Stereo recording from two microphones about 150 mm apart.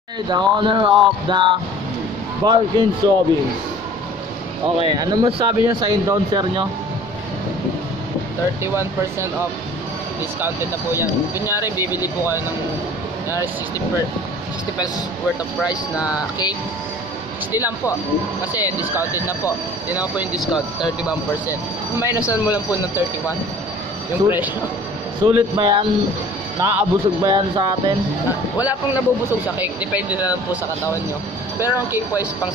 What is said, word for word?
The owner of the Barkins Robbins. Okay, ano masasabi niya sa in-down sir nyo? thirty-one percent off. Discounted na po yan. Kunyari, bibili po kayo ng sixty pesos worth of price na cake. sixty lang po. Kasi discounted na po. Tinawa po yung discount, thirty-one percent. Minusan mo lang po ng thirty-one. Yung Sul presyo. Sulit ba yan? Nakakabusog ba yan sa atin? Wala pong nabubusog sa cake. Depende na lang po sa katawan nyo. Pero ang cake po is pang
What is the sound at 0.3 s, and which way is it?
Speech, 30° right (ahead or behind).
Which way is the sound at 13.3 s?
25° left (ahead or behind).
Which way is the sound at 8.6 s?
15° right (ahead or behind).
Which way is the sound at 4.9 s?
25° right (ahead or behind).